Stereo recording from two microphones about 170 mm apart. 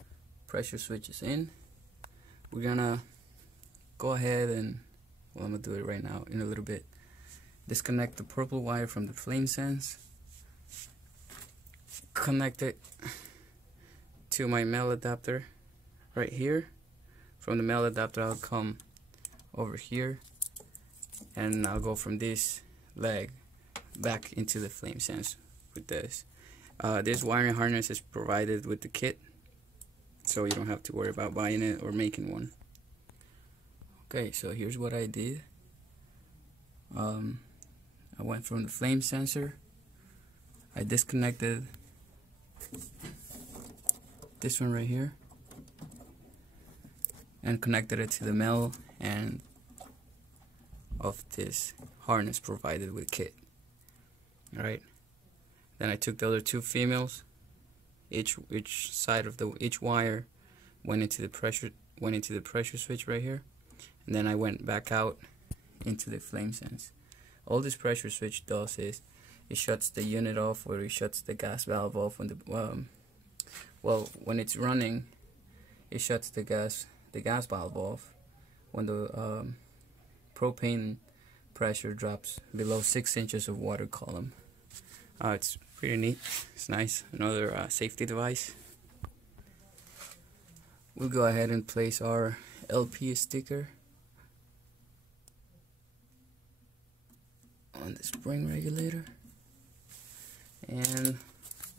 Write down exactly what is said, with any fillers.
Pressure switch is in. We're gonna go ahead and, well, I'm gonna do it right now in a little bit. Disconnect the purple wire from the flame sense. Connect it to my male adapter right here. From the male adapter, I'll come over here and I'll go from this leg back into the flame sense with this. Uh, this wiring harness is provided with the kit, so you don't have to worry about buying it or making one. Okay, so here's what I did. Um, I went from the flame sensor. I disconnected this one right here and connected it to the male end of this harness provided with kit. Alright. Then I took the other two females. Each each side of the each wire went into the pressure went into the pressure switch right here, and then I went back out into the flame sense. All this pressure switch does is it shuts the unit off, or it shuts the gas valve off when the um, well when it's running. It shuts the gas the gas valve off when the um, propane pressure drops below six inches of water column. Uh, it's pretty neat. It's nice. Another uh, safety device. We'll go ahead and place our L P sticker on the spring regulator, and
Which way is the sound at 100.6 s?
20° right (ahead or behind).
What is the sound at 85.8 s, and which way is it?
Speech, 25° right (ahead or behind).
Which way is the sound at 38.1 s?
30° right (ahead or behind).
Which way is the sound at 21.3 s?
15° right (ahead or behind).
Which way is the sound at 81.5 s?
25° right (ahead or behind).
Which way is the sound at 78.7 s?
25° right (ahead or behind).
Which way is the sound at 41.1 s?
10° right (ahead or behind).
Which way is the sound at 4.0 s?
20° right (ahead or behind).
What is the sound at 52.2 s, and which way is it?
Speech, 25° right (ahead or behind).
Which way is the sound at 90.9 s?
10° right (ahead or behind).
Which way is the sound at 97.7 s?
25° right (ahead or behind).